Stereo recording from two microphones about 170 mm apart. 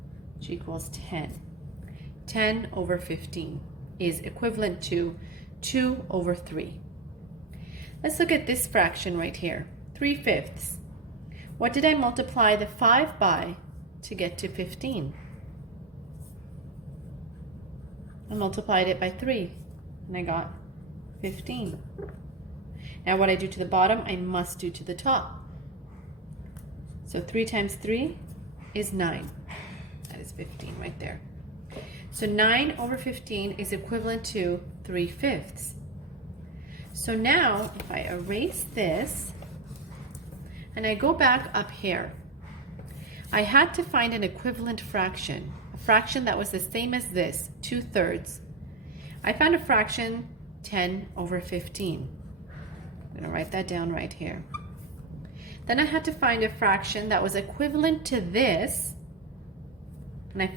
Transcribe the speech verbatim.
which equals ten. ten over fifteen is equivalent to two over three. Let's look at this fraction right here, three fifths. What did I multiply the five by to get to fifteen? I multiplied it by three, and I got fifteen. Now what I do to the bottom, I must do to the top. So three times three is nine. That is fifteen right there. So nine over fifteen is equivalent to three fifths. So now, if I erase this, and I go back up here, I had to find an equivalent fraction, a fraction that was the same as this, two thirds. I found a fraction, ten over fifteen. I'm going to write that down right here. Then I had to find a fraction that was equivalent to this, and I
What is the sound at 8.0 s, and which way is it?
A woman's voice, 55° right (ahead or behind).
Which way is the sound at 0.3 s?
35° right (ahead or behind).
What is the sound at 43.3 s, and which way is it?
A woman's voice, 60° right (ahead or behind).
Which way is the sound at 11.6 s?
50° right (ahead or behind).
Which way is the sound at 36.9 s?
60° right (ahead or behind).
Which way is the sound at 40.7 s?
60° right (ahead or behind).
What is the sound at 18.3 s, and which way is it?
A woman's voice, 40° right (ahead or behind).